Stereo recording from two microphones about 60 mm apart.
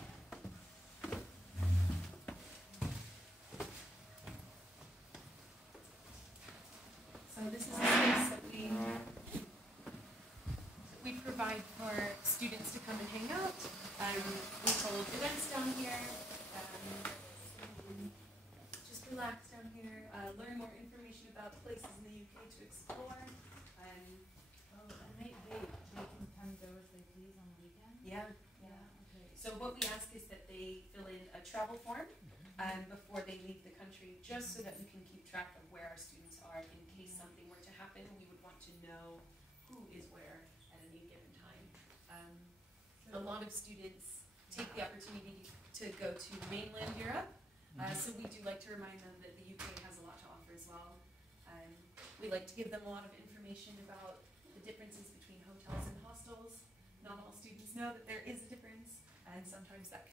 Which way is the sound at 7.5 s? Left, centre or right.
Centre.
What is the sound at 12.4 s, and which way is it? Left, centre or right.
A woman's voice, centre.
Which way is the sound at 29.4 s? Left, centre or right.
Centre.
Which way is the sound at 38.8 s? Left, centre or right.
Centre.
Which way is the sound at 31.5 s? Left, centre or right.
Centre.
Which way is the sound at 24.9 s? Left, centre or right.
Centre.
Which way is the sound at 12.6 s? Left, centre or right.
Centre.